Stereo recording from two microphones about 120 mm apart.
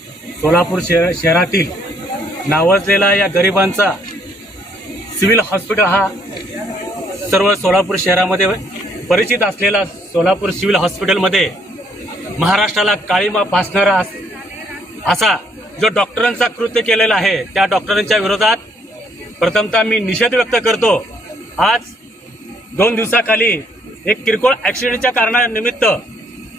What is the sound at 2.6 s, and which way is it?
Speech, 15° left (ahead or behind).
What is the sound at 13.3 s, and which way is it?
A man's voice, 5° left (ahead or behind).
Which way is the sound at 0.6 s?
15° left (ahead or behind).